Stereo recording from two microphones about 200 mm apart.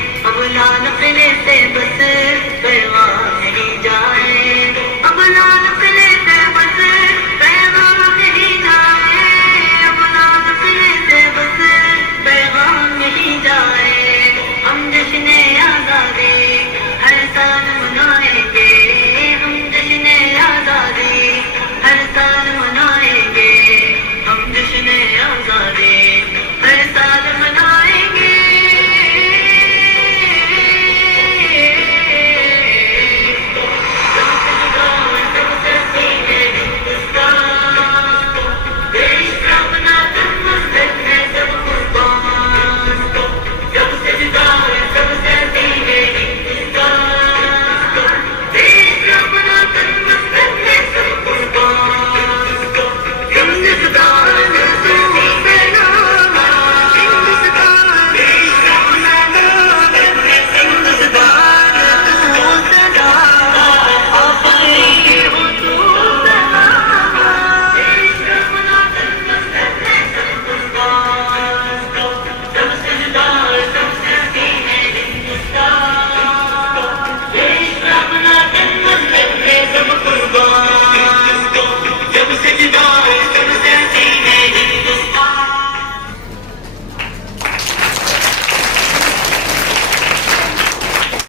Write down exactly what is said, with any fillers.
अब लाल किले से बस पैगाम नहीं जाए, अब लाल किले से बस पैगाम नहीं जाए, अब लाल किले से बस पैगाम नहीं जाए। हम जश्न आज़ादी हर साल मनाएंगे, हम जश्न आज़ादी हर साल मनाएंगे, हम जश्न आज़ादी हर साल मनाएंगे।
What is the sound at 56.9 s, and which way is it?
Music, 45° left (ahead or behind).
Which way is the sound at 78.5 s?
35° left (ahead or behind).